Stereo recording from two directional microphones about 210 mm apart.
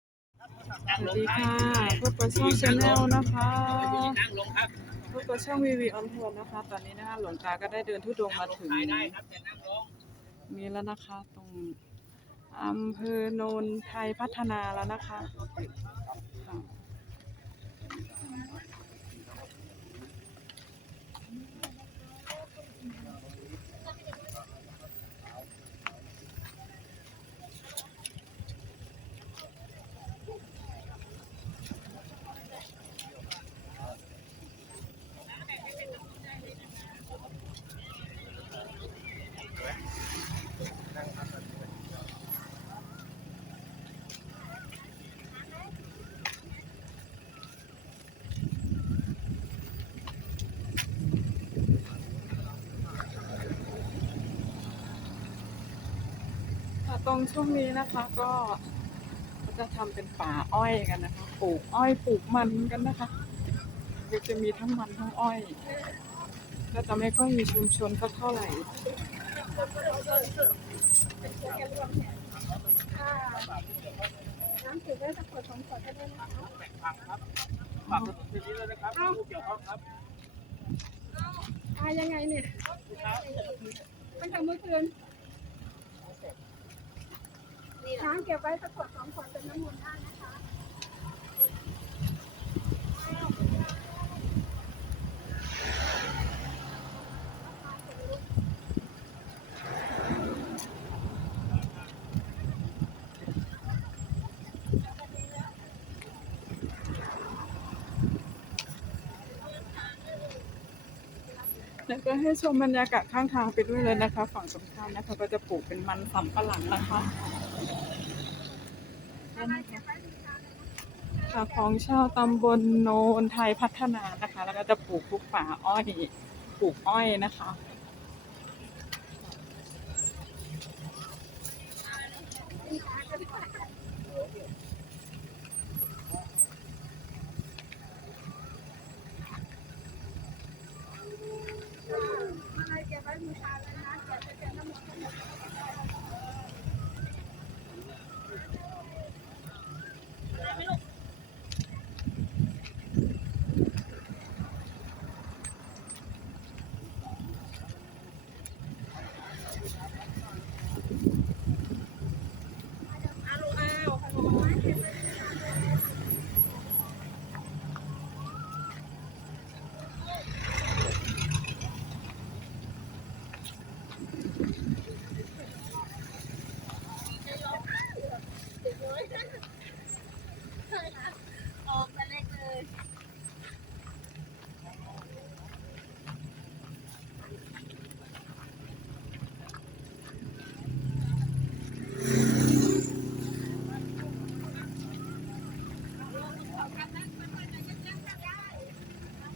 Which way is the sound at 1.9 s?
50° left (ahead or behind).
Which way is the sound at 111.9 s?
Centre (ahead or behind).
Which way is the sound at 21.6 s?
5° left (ahead or behind).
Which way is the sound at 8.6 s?
55° left (ahead or behind).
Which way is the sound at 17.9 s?
Centre (ahead or behind).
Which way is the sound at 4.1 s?
55° left (ahead or behind).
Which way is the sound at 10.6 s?
Centre (ahead or behind).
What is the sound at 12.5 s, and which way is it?
Speech, centre (ahead or behind).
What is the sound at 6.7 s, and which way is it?
Speech, 5° right (ahead or behind).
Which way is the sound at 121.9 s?
15° left (ahead or behind).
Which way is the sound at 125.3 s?
15° left (ahead or behind).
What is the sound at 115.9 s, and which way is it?
Speech, 15° left (ahead or behind).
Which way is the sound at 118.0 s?
50° right (ahead or behind).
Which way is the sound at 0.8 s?
35° left (ahead or behind).